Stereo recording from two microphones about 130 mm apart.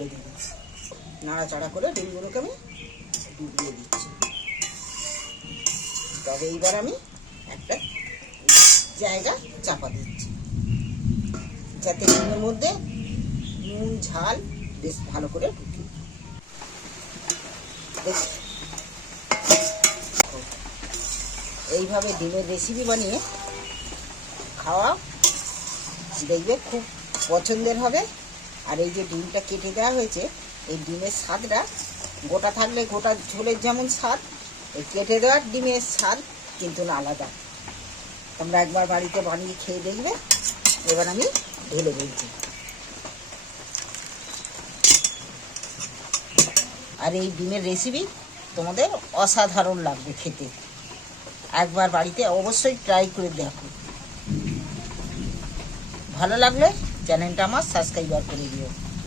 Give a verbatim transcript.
দিয়ে দিচ্ছি, নাড়াচাড়া করে ডিমগুলোকে আমি ডুবিয়ে দিচ্ছি। তবে এইবার আমি একটা জায়গা চাপা দিচ্ছি, যাতে ডিমের মধ্যে নুন ঝাল বেশ ভালো করে ঢুকে। এইভাবে ডিমের রেসিপি বানিয়ে খাওয়া দেখবে খুব পছন্দের হবে। আর এই যে ডিমটা কেটে দেওয়া হয়েছে, এই ডিমের স্বাদটা গোটা থাকলে গোটা ঝোলের যেমন স্বাদ, এই কেটে দেওয়ার ডিমের স্বাদ কিন্তু না আলাদা। তোমরা একবার বাড়িতে বানিয়ে খেয়ে দেখবে। এবার আমি ঢেলে দিচ্ছি। আর এই ডিমের রেসিপি তোমাদের অসাধারণ লাগবে খেতে। একবার বাড়িতে অবশ্যই ট্রাই করে দেখো। ভালো লাগলে চ্যানেলটা আমার সাবস্ক্রাইবার করে দিও।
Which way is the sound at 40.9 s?
35° right (ahead or behind).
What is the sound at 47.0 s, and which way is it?
Speech, 5° left (ahead or behind).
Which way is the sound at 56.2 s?
Centre (ahead or behind).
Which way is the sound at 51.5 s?
5° left (ahead or behind).